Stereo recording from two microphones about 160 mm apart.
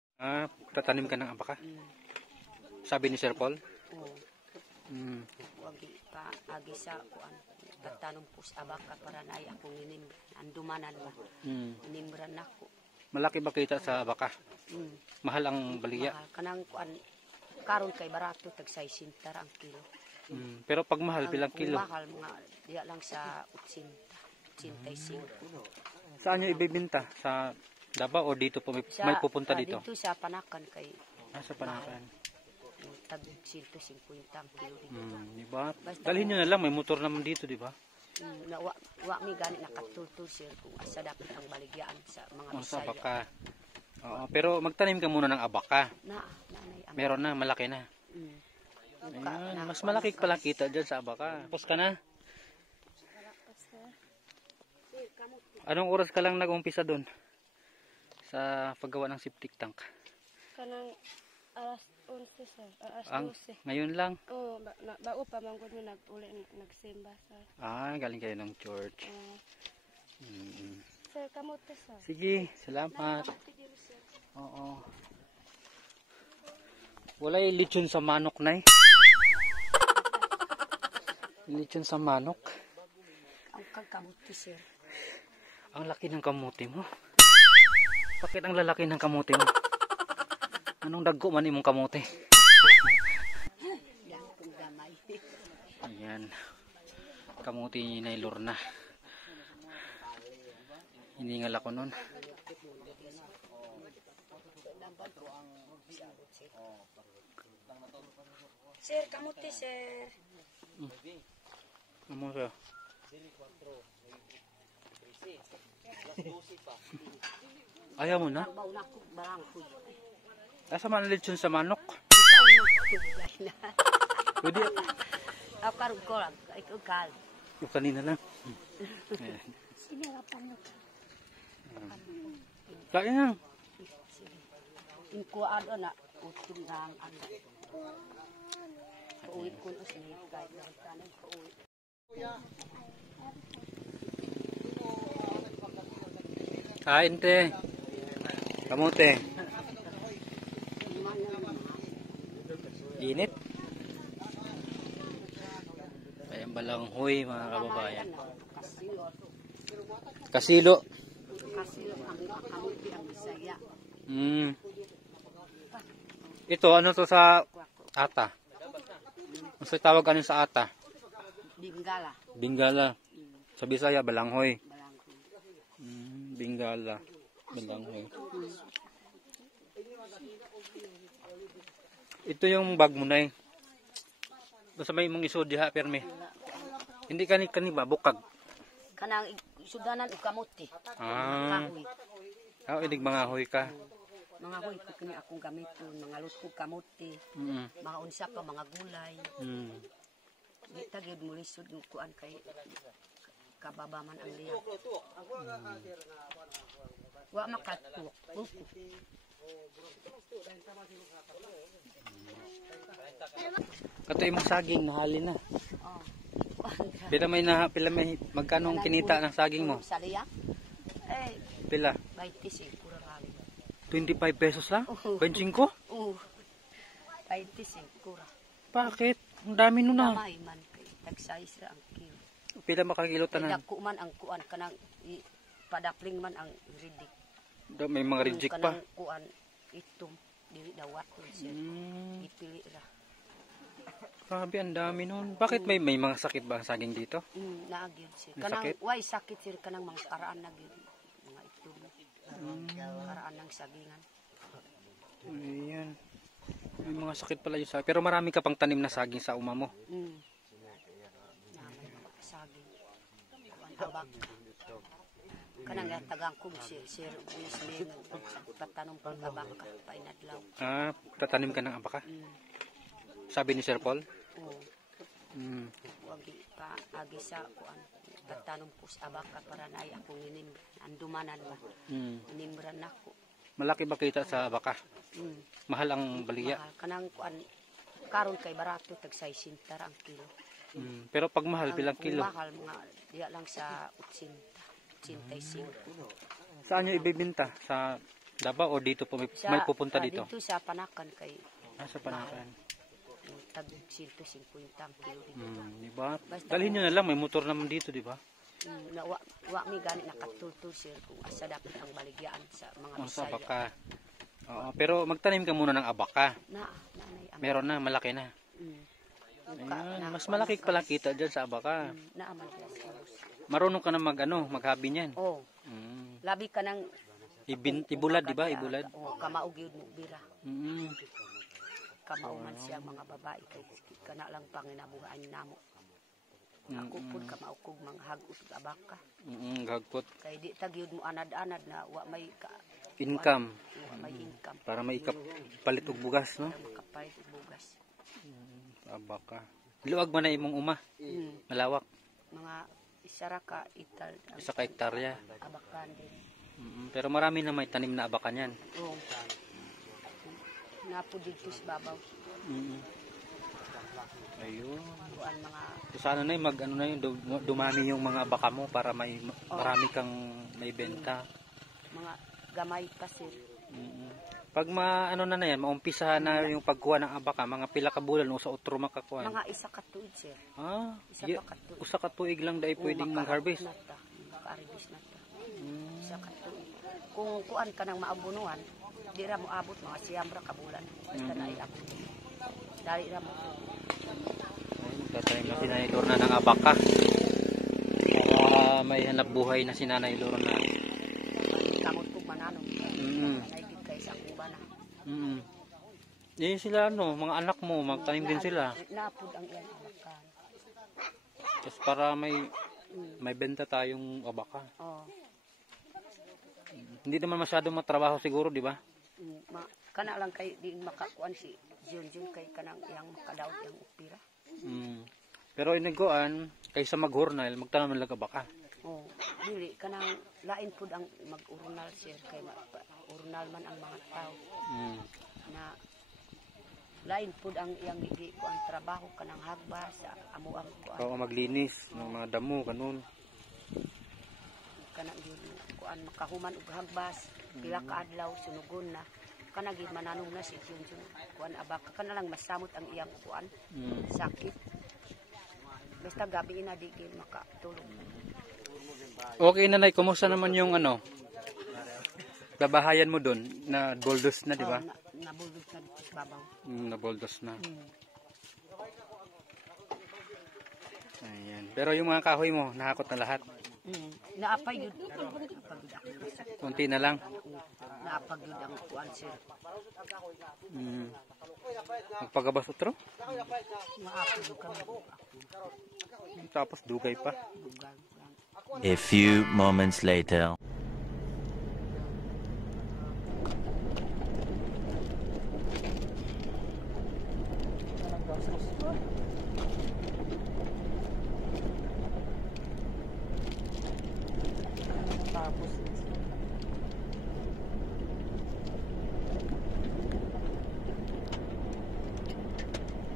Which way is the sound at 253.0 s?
Centre (ahead or behind).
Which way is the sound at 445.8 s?
10° right (ahead or behind).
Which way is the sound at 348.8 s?
15° right (ahead or behind).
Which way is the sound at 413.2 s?
15° right (ahead or behind).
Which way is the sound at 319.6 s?
5° right (ahead or behind).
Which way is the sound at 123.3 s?
Centre (ahead or behind).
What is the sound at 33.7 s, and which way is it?
Speech, 5° right (ahead or behind).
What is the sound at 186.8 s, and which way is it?
Speech, centre (ahead or behind).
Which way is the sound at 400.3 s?
50° left (ahead or behind).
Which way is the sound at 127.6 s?
10° left (ahead or behind).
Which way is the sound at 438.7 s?
5° right (ahead or behind).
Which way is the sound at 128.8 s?
10° right (ahead or behind).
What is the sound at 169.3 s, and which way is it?
Speech, 25° right (ahead or behind).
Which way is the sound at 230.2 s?
Centre (ahead or behind).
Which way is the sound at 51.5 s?
50° right (ahead or behind).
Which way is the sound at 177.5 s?
45° right (ahead or behind).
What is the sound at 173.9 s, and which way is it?
Speech, 15° right (ahead or behind).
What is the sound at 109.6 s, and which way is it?
Speech, 55° left (ahead or behind).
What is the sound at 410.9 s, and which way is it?
Dog, 35° left (ahead or behind).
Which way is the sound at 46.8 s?
5° right (ahead or behind).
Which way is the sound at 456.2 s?
10° right (ahead or behind).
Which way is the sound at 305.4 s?
10° right (ahead or behind).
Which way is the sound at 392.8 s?
10° right (ahead or behind).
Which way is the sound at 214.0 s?
10° right (ahead or behind).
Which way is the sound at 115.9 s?
70° right (ahead or behind).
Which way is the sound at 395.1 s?
15° right (ahead or behind).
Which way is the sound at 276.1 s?
Centre (ahead or behind).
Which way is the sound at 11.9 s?
Centre (ahead or behind).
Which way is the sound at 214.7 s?
30° right (ahead or behind).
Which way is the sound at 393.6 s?
30° right (ahead or behind).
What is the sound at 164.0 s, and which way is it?
Speech, 30° right (ahead or behind).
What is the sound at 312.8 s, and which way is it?
Speech, 5° right (ahead or behind).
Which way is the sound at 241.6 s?
20° right (ahead or behind).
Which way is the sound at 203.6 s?
5° right (ahead or behind).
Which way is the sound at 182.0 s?
20° right (ahead or behind).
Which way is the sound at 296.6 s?
15° right (ahead or behind).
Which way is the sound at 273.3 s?
5° right (ahead or behind).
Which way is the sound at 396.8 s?
90° left.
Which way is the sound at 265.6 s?
Centre (ahead or behind).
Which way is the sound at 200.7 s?
5° right (ahead or behind).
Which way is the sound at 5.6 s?
Centre (ahead or behind).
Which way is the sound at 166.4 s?
20° right (ahead or behind).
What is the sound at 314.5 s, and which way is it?
A man's voice, 15° right (ahead or behind).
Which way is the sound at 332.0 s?
10° right (ahead or behind).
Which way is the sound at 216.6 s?
10° right (ahead or behind).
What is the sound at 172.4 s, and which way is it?
Speech, 35° right (ahead or behind).